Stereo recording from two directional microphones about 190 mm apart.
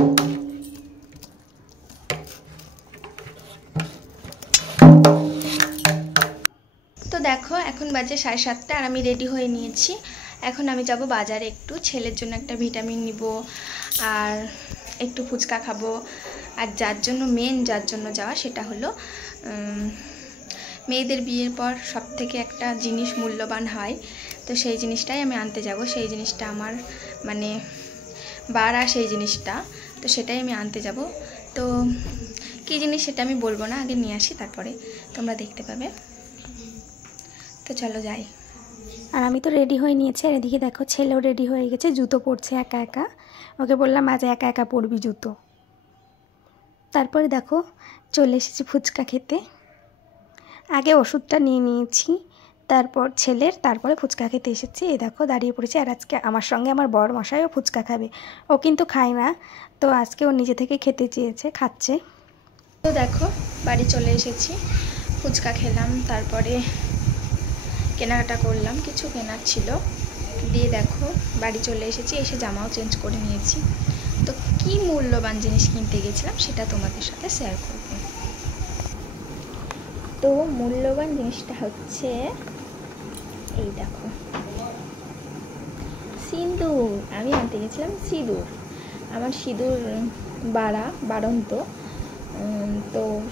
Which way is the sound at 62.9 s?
Centre (ahead or behind).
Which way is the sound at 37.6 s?
5° right (ahead or behind).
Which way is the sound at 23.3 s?
5° right (ahead or behind).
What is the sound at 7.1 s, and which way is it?
A woman's voice, centre (ahead or behind).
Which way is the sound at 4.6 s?
15° right (ahead or behind).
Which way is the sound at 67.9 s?
5° right (ahead or behind).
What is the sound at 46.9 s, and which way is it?
Speech, 25° left (ahead or behind).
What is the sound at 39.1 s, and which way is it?
A woman's voice, 25° left (ahead or behind).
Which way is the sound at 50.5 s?
30° left (ahead or behind).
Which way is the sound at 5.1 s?
25° right (ahead or behind).